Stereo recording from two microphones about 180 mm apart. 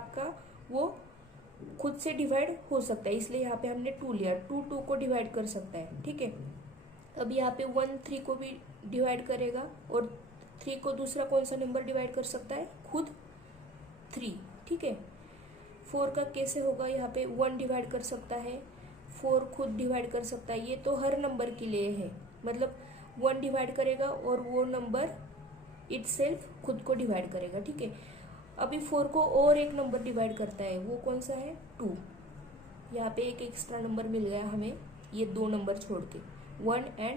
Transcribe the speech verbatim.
आपका वो खुद से डिवाइड हो सकता है, इसलिए यहाँ पे हमने टू लिया। टू टू को डिवाइड कर सकता है, ठीक है। अब यहाँ पे वन थ्री को भी डिवाइड करेगा, और थ्री को दूसरा कौन सा नंबर डिवाइड कर सकता है, खुद थ्री, ठीक है। फोर का कैसे होगा, यहाँ पे वन डिवाइड कर सकता है, फोर खुद डिवाइड कर सकता है। ये तो हर नंबर के लिए है, मतलब वन डिवाइड करेगा और वो नंबर इटसेल्फ खुद को डिवाइड करेगा, ठीक है। अभी फोर को और एक नंबर डिवाइड करता है, वो कौन सा है, टू। यहाँ पे एक एक्स्ट्रा नंबर मिल गया हमें, ये दो नंबर छोड़ के, वन एंड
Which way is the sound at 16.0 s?
35° right (ahead or behind).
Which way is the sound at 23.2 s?
35° right (ahead or behind).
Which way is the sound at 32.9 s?
35° right (ahead or behind).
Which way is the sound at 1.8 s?
35° right (ahead or behind).